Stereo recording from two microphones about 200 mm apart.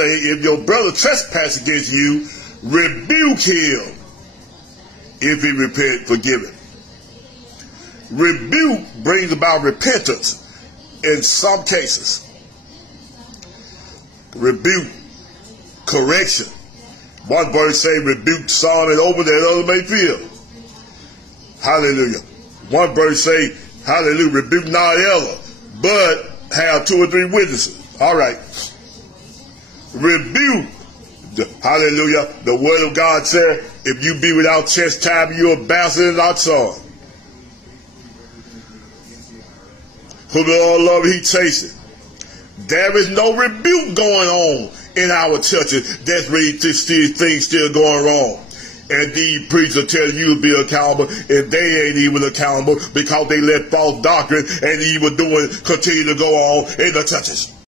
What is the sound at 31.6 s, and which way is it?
A man's voice, 60° left (ahead or behind).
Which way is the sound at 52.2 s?
Centre (ahead or behind).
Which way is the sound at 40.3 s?
Centre (ahead or behind).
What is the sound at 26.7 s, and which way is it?
A man's voice, centre (ahead or behind).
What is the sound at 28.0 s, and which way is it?
A man's voice, 60° left (ahead or behind).